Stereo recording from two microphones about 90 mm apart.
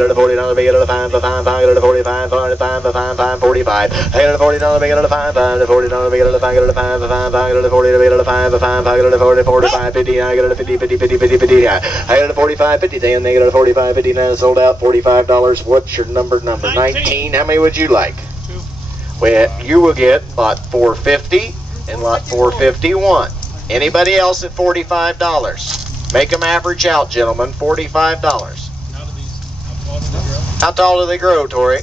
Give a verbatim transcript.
to forty dollars, big to five, five, five, to forty-five, forty-five, five, five, forty-five. Hey, to forty dollars, big to five, five, to forty dollars, big to five, to five, five, five, to forty, big to five, five, five, to forty, forty-five, fifty, I get to fifty, fifty, fifty, fifty, fifty. Hey, to forty-five, fifty, then they get to forty-five, fifty, now sold out, forty-five dollars. What's your number? Number nineteen. How many would you like? Two. Well, you will get lot four fifty and lot four fifty-one. Anybody else at forty-five dollars? Make them average out, gentlemen. forty-five dollars. How tall do they grow, Tori?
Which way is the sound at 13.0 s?
30° right (ahead or behind).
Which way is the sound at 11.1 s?
10° right (ahead or behind).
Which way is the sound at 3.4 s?
5° right (ahead or behind).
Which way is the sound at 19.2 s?
15° right (ahead or behind).